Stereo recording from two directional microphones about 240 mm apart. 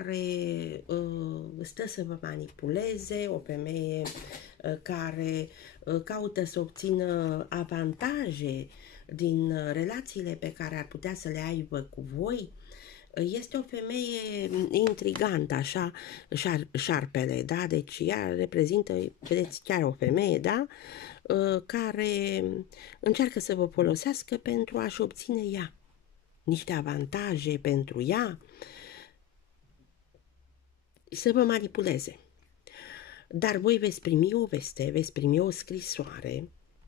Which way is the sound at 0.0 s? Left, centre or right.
Left.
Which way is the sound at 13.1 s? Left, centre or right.
Left.